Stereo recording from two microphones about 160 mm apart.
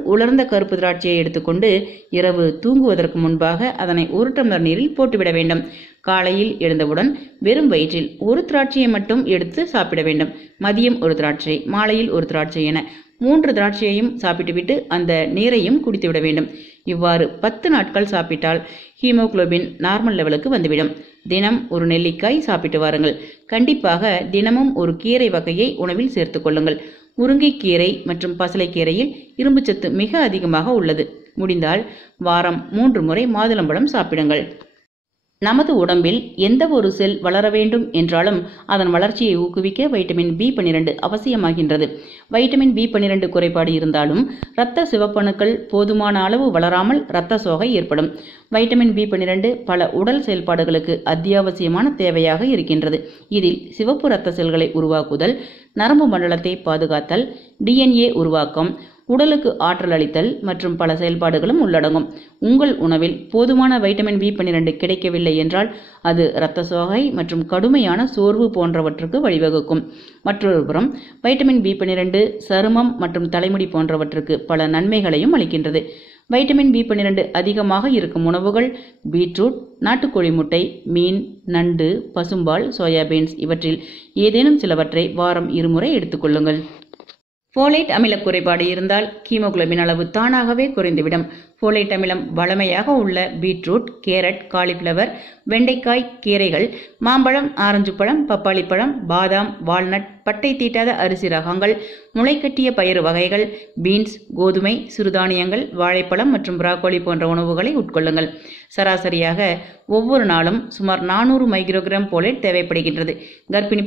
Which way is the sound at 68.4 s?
10° right (ahead or behind).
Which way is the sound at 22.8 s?
15° right (ahead or behind).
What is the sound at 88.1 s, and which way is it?
Speech, 15° right (ahead or behind).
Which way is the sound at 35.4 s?
10° right (ahead or behind).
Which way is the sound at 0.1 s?
20° right (ahead or behind).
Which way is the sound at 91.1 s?
15° right (ahead or behind).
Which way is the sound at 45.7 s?
10° right (ahead or behind).